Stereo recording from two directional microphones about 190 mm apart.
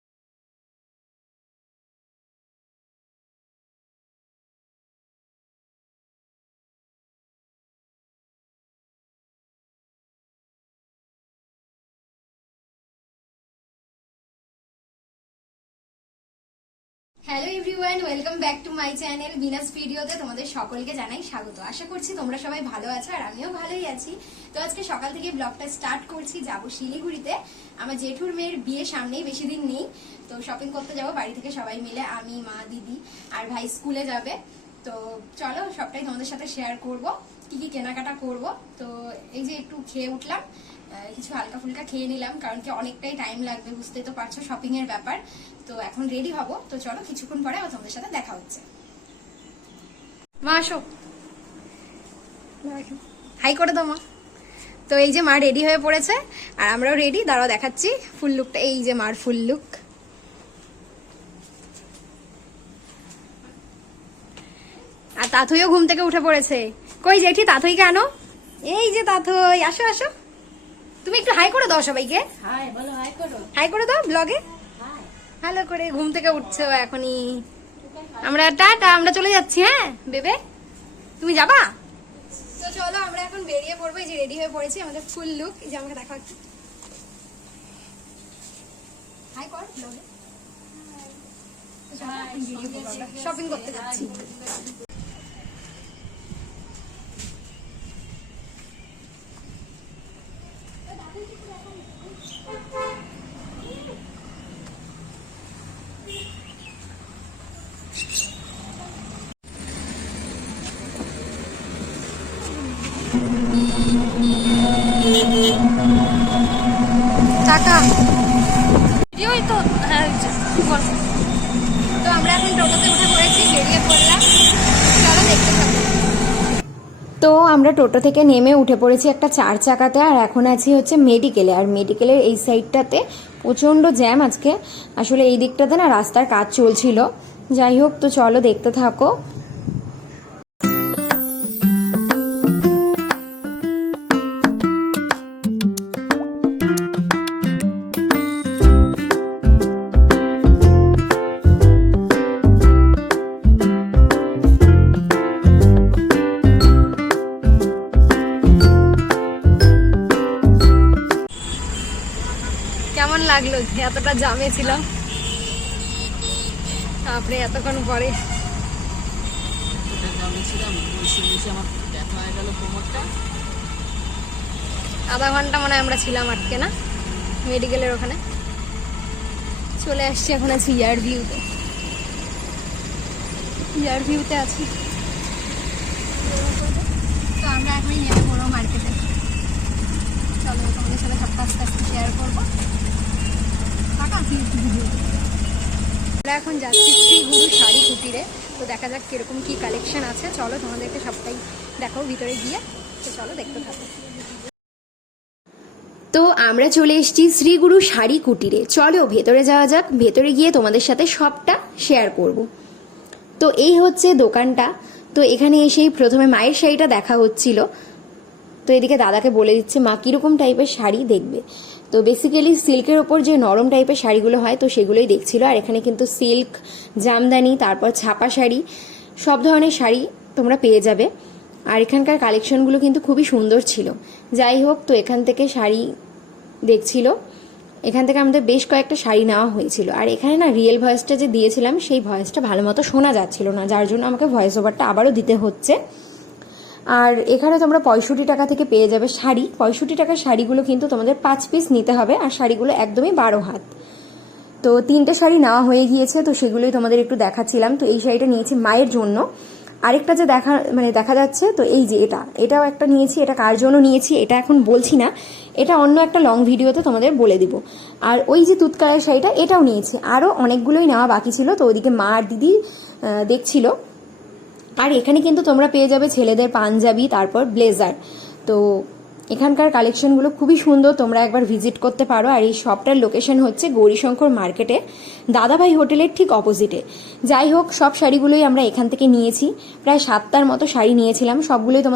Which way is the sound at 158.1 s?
Centre (ahead or behind).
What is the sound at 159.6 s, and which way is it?
Music, centre (ahead or behind).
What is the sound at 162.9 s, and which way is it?
Speech, 5° right (ahead or behind).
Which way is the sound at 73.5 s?
10° right (ahead or behind).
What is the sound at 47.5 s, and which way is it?
A woman's voice, 5° right (ahead or behind).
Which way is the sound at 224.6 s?
35° left (ahead or behind).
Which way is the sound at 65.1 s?
10° right (ahead or behind).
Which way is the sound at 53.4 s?
15° right (ahead or behind).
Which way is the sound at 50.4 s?
10° right (ahead or behind).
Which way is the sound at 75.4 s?
10° right (ahead or behind).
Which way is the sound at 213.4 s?
35° left (ahead or behind).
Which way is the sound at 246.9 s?
20° left (ahead or behind).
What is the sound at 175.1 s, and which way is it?
A woman's voice, centre (ahead or behind).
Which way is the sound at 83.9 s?
Centre (ahead or behind).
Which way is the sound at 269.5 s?
20° left (ahead or behind).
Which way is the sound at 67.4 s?
10° right (ahead or behind).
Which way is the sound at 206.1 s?
50° left (ahead or behind).